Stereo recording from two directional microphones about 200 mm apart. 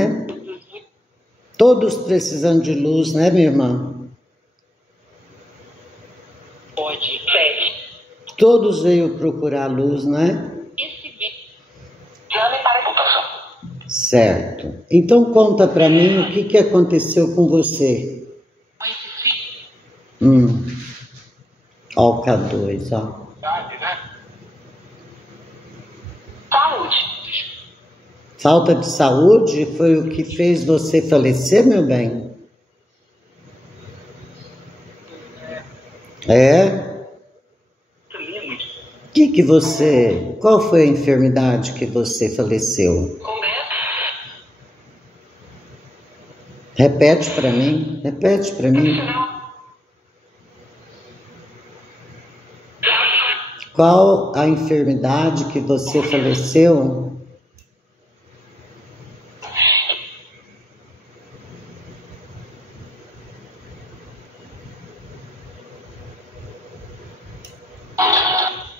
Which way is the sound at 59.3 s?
15° right (ahead or behind).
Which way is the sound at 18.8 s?
15° right (ahead or behind).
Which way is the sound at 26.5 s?
10° right (ahead or behind).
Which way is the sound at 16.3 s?
5° right (ahead or behind).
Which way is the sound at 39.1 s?
Centre (ahead or behind).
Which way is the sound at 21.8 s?
Centre (ahead or behind).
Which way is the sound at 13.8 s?
5° right (ahead or behind).